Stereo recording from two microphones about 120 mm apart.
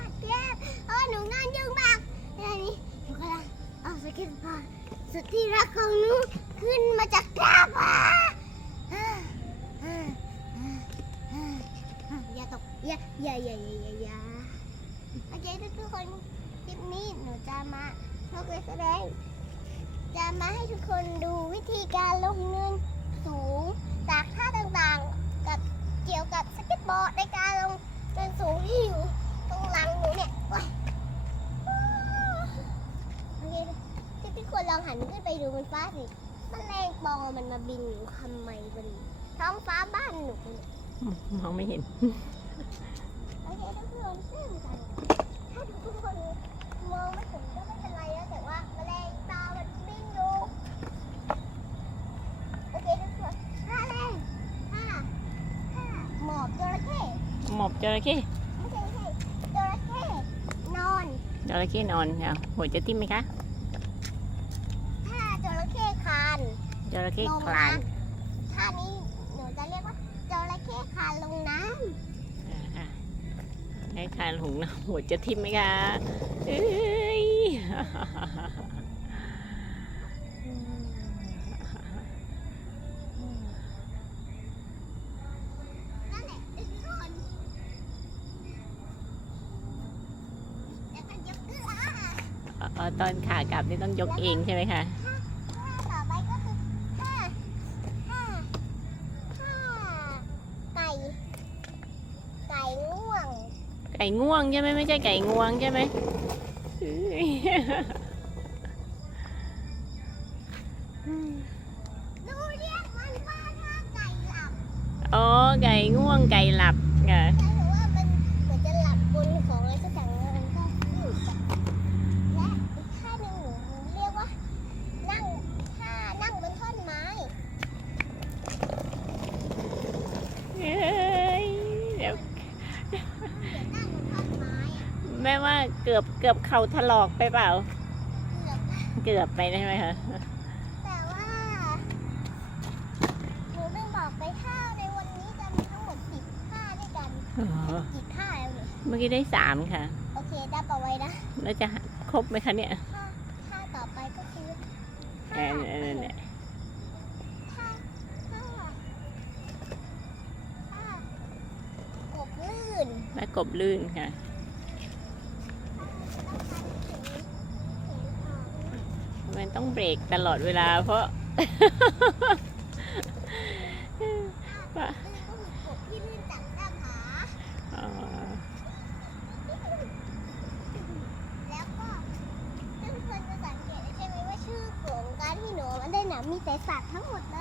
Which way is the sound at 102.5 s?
35° left (ahead or behind).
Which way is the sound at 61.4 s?
20° right (ahead or behind).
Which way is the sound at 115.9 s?
5° left (ahead or behind).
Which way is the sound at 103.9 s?
5° right (ahead or behind).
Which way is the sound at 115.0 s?
Centre (ahead or behind).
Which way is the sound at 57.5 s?
10° left (ahead or behind).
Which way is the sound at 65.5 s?
10° left (ahead or behind).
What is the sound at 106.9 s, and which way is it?
Speech, centre (ahead or behind).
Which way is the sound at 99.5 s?
35° left (ahead or behind).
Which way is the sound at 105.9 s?
15° left (ahead or behind).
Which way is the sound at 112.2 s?
5° left (ahead or behind).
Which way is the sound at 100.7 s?
40° left (ahead or behind).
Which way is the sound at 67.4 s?
5° left (ahead or behind).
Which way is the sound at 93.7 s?
5° right (ahead or behind).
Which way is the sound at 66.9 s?
20° left (ahead or behind).